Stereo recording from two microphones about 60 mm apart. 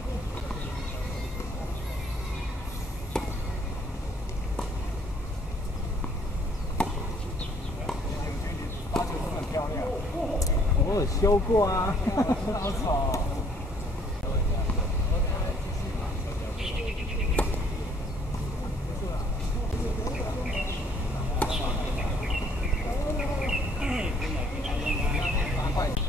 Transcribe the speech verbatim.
我有修过啊，好丑。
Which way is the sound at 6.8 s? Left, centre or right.
Centre.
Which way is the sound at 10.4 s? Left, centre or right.
Left.